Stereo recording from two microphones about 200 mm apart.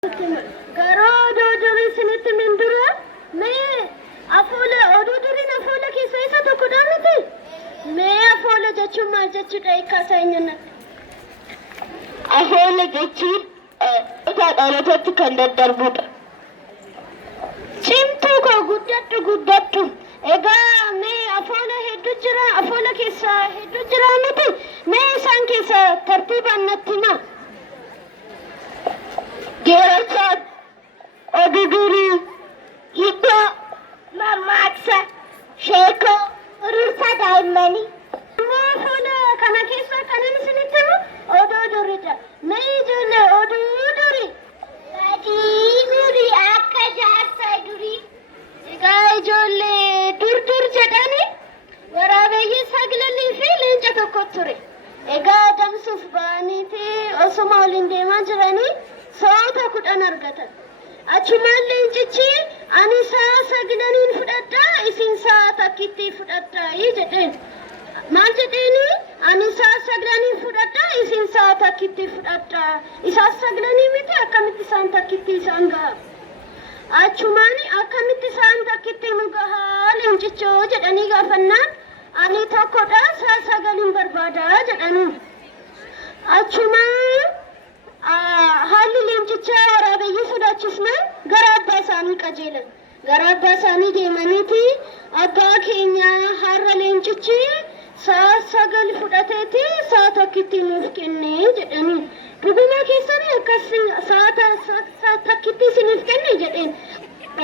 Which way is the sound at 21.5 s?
35° right (ahead or behind).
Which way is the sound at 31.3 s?
35° right (ahead or behind).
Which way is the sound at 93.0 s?
55° right (ahead or behind).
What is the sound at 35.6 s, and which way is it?
Child singing, 35° right (ahead or behind).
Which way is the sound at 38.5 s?
80° right.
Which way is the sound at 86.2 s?
65° right (ahead or behind).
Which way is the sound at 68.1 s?
65° right (ahead or behind).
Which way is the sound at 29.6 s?
40° right (ahead or behind).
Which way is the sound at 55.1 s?
55° right (ahead or behind).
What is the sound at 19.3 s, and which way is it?
A child's voice, 35° right (ahead or behind).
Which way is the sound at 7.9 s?
65° right (ahead or behind).